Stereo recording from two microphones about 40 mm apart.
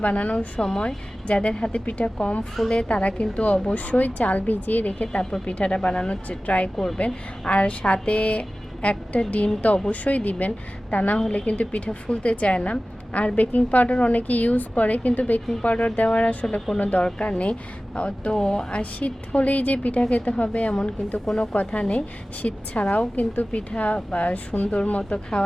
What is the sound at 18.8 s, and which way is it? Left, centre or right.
A woman's voice, left.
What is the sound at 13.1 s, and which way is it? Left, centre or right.
A woman's voice, left.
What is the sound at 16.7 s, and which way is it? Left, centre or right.
A woman's voice, left.